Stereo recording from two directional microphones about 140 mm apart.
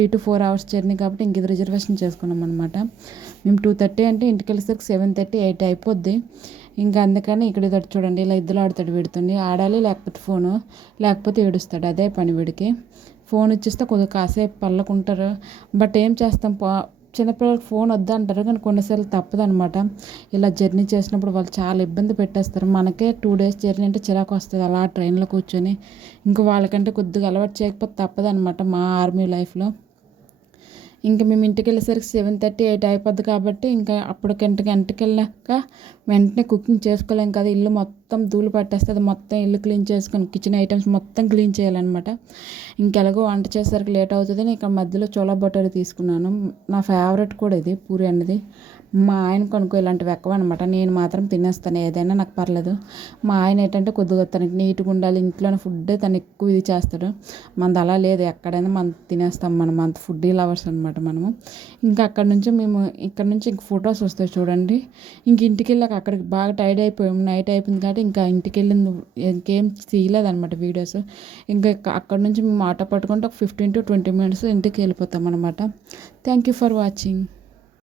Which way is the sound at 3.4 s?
15° right (ahead or behind).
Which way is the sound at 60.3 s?
30° right (ahead or behind).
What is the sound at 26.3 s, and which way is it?
A woman's voice, 50° right (ahead or behind).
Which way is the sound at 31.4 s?
35° right (ahead or behind).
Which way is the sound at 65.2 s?
40° right (ahead or behind).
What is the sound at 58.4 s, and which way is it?
Speech, 25° right (ahead or behind).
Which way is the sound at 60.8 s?
45° right (ahead or behind).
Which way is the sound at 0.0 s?
30° right (ahead or behind).